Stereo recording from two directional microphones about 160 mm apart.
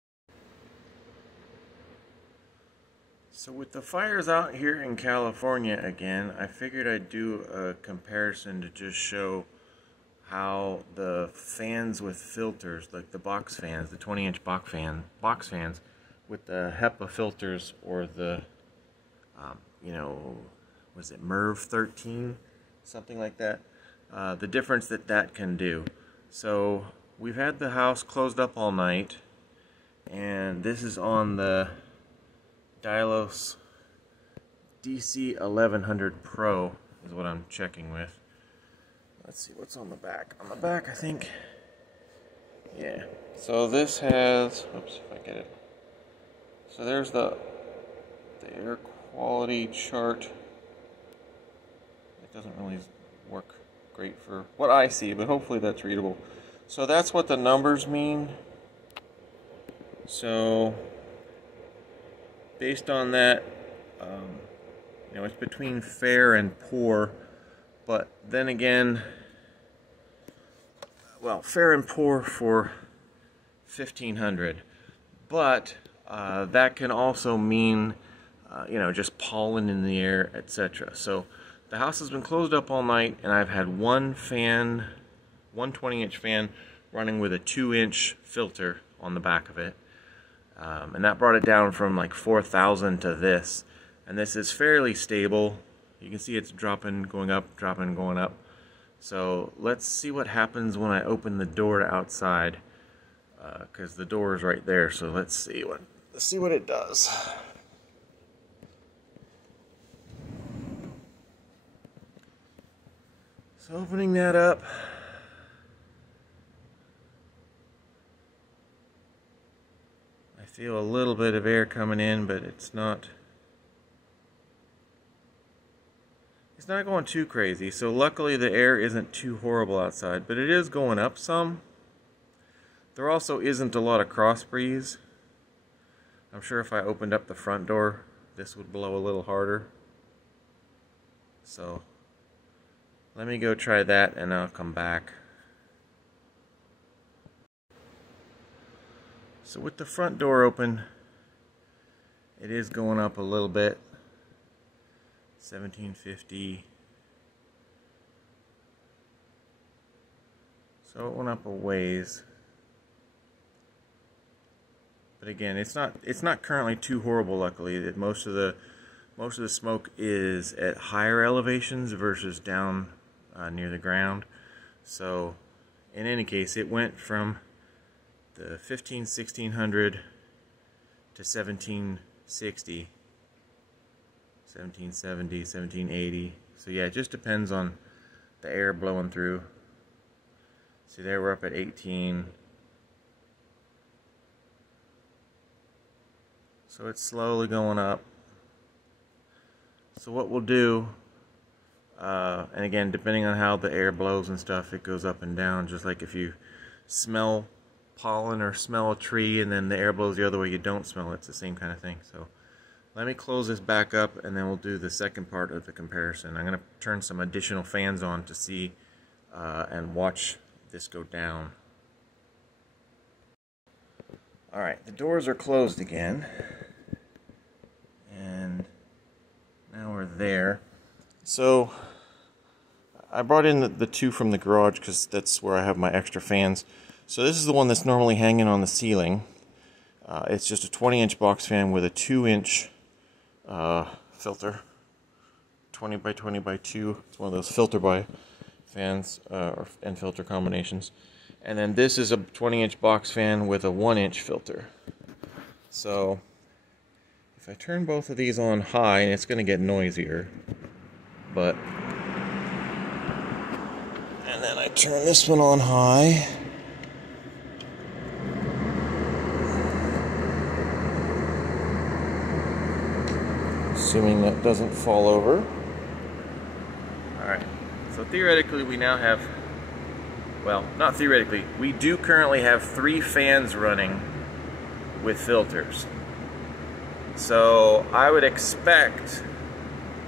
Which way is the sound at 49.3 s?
10° right (ahead or behind).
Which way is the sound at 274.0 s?
15° right (ahead or behind).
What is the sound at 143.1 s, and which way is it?
Speech, 5° right (ahead or behind).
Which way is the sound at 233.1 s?
Centre (ahead or behind).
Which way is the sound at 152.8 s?
25° right (ahead or behind).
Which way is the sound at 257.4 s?
10° right (ahead or behind).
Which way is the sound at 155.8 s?
15° right (ahead or behind).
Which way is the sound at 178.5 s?
15° right (ahead or behind).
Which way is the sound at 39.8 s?
10° right (ahead or behind).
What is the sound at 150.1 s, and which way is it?
Speech, 5° right (ahead or behind).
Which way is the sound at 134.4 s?
5° right (ahead or behind).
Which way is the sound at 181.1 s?
25° right (ahead or behind).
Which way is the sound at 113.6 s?
15° right (ahead or behind).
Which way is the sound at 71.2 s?
5° right (ahead or behind).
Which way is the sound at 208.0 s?
25° right (ahead or behind).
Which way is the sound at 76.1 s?
Centre (ahead or behind).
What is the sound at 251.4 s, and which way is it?
Speech, 5° left (ahead or behind).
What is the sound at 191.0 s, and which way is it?
Speech, 10° right (ahead or behind).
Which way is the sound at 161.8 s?
25° right (ahead or behind).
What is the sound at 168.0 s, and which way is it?
A man's voice, 15° right (ahead or behind).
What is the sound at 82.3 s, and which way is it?
Speech, centre (ahead or behind).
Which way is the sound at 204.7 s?
20° right (ahead or behind).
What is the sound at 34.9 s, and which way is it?
Speech, 5° right (ahead or behind).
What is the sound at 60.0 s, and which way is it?
Speech, 5° right (ahead or behind).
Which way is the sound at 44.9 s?
5° right (ahead or behind).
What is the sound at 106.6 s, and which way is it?
Speech, 40° right (ahead or behind).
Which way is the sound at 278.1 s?
Centre (ahead or behind).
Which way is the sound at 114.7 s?
10° right (ahead or behind).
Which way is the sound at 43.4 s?
5° left (ahead or behind).